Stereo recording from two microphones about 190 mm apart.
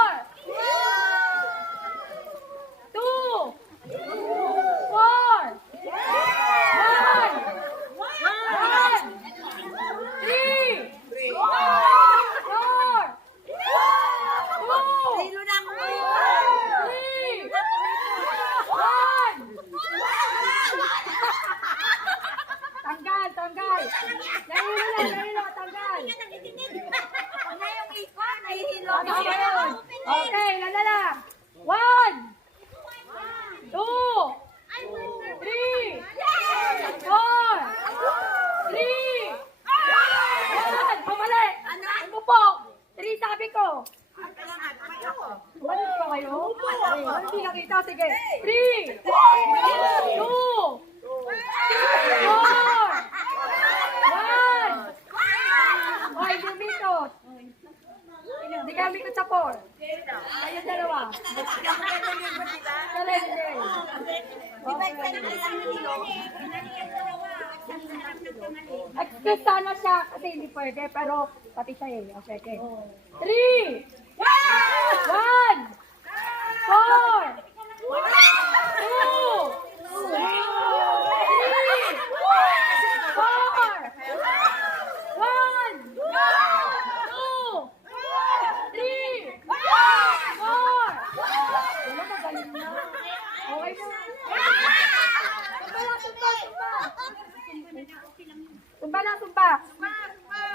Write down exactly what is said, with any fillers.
Okay, lala lang. One, two, three, four, three, one. Pumali. Ano po? Three sabi ko. Ano po kayo? Ano hindi nakita? Sige. Three, two, four, one. Okay, lumitos. Hindi kami ko sa four. Kayo dalawa. Kalender. Excuse sana siya kasi hindi pwede, pero pati siya eh. Okay, okay. Three! One! Four! Two! Three! Four! One! Tumba na, tumba.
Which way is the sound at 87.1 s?
5° left (ahead or behind).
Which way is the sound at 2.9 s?
15° left (ahead or behind).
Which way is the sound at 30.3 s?
10° left (ahead or behind).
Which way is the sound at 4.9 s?
10° left (ahead or behind).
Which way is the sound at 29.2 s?
5° right (ahead or behind).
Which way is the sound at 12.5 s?
15° left (ahead or behind).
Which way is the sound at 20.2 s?
15° right (ahead or behind).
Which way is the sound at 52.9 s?
10° right (ahead or behind).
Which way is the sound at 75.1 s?
10° left (ahead or behind).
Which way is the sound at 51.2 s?
10° right (ahead or behind).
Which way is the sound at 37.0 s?
10° left (ahead or behind).